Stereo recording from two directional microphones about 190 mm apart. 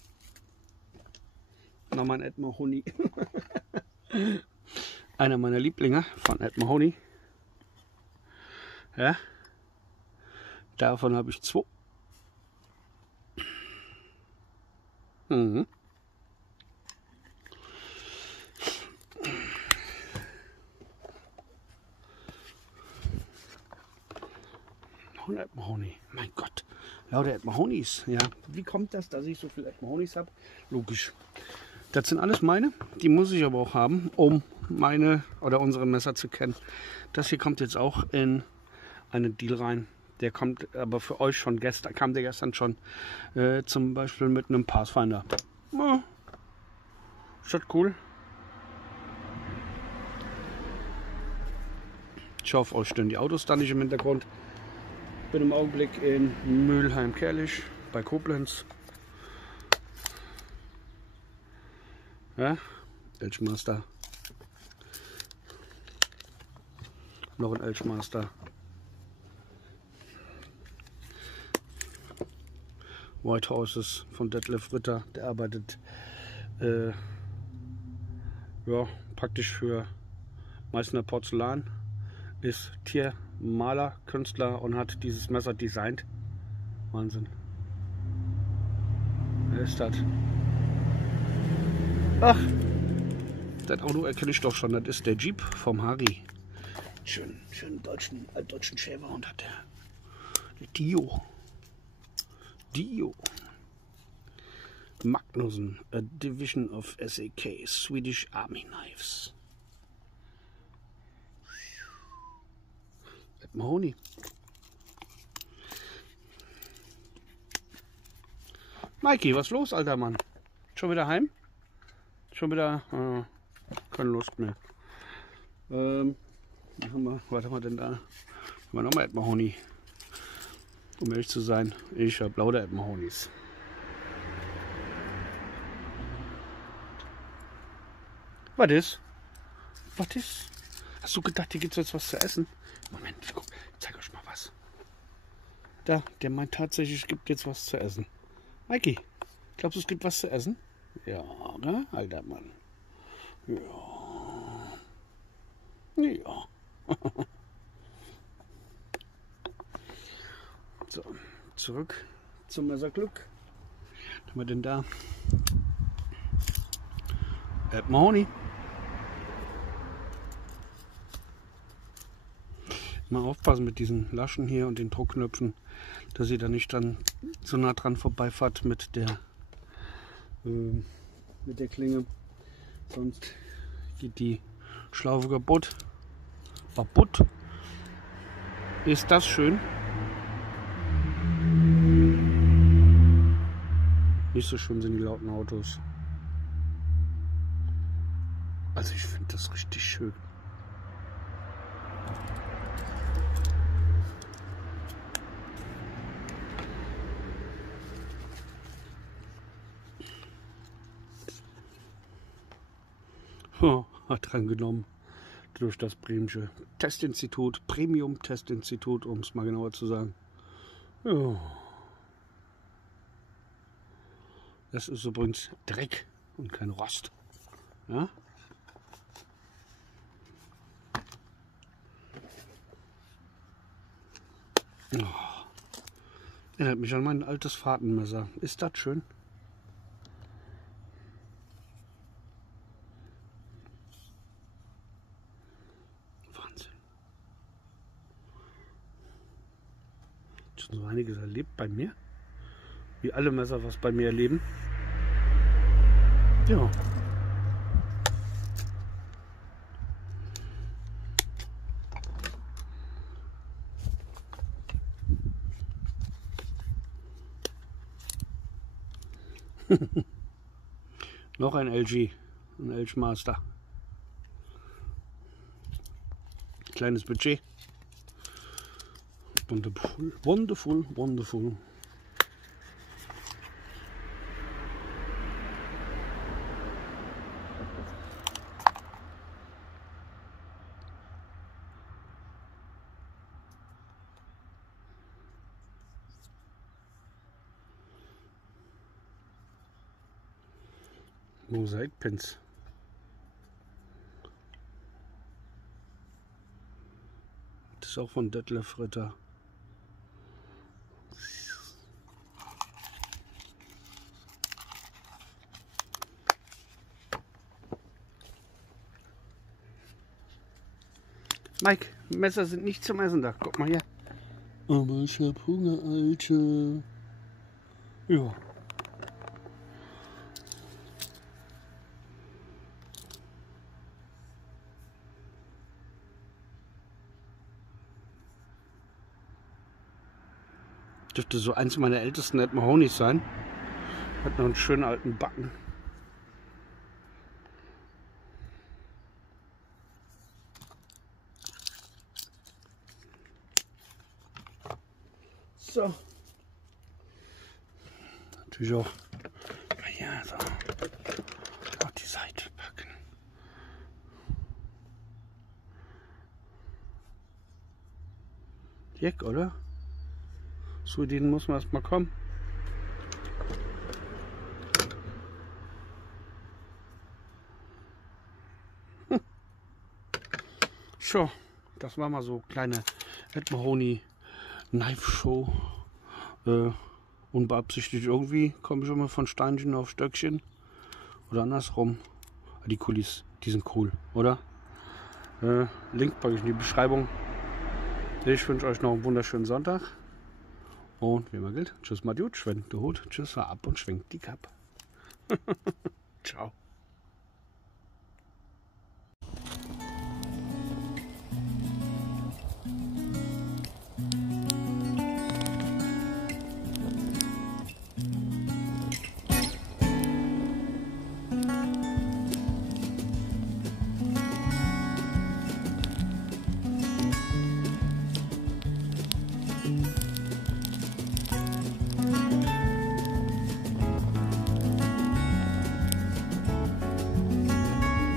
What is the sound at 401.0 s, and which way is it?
Speech, 30° right (ahead or behind).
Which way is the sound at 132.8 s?
20° right (ahead or behind).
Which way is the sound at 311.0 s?
15° right (ahead or behind).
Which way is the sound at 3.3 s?
50° right (ahead or behind).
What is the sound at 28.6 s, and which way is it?
Speech, 55° right (ahead or behind).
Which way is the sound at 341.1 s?
35° right (ahead or behind).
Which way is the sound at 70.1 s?
35° right (ahead or behind).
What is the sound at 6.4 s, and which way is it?
Speech, 15° right (ahead or behind).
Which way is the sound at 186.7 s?
45° right (ahead or behind).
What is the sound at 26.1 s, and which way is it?
Speech, 25° right (ahead or behind).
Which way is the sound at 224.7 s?
35° right (ahead or behind).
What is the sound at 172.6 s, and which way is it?
Speech, 35° right (ahead or behind).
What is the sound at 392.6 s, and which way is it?
Speech, 40° right (ahead or behind).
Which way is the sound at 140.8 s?
35° right (ahead or behind).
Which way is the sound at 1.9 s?
50° right (ahead or behind).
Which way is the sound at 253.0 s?
10° right (ahead or behind).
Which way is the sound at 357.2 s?
60° right (ahead or behind).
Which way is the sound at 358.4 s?
20° right (ahead or behind).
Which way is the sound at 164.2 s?
30° right (ahead or behind).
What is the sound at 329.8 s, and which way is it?
Scissors, 5° right (ahead or behind).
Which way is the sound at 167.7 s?
45° right (ahead or behind).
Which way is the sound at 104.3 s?
35° right (ahead or behind).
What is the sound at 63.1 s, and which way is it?
Speech, 30° right (ahead or behind).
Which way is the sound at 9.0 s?
15° right (ahead or behind).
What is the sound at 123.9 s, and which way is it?
Speech, 15° right (ahead or behind).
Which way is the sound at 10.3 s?
30° right (ahead or behind).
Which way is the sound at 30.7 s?
30° right (ahead or behind).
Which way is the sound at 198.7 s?
15° right (ahead or behind).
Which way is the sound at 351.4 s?
5° right (ahead or behind).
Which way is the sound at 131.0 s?
40° right (ahead or behind).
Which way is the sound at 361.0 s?
15° right (ahead or behind).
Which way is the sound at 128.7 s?
45° right (ahead or behind).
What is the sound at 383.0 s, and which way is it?
Typing, 10° right (ahead or behind).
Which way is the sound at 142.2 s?
15° right (ahead or behind).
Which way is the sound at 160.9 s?
10° right (ahead or behind).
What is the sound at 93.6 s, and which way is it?
Speech, 35° right (ahead or behind).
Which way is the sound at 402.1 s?
15° right (ahead or behind).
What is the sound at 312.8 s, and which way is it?
Crumpling, 30° right (ahead or behind).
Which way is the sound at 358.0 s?
35° right (ahead or behind).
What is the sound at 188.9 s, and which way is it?
Speech, 40° right (ahead or behind).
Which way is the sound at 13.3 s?
40° right (ahead or behind).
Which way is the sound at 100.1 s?
45° right (ahead or behind).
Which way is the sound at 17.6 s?
35° right (ahead or behind).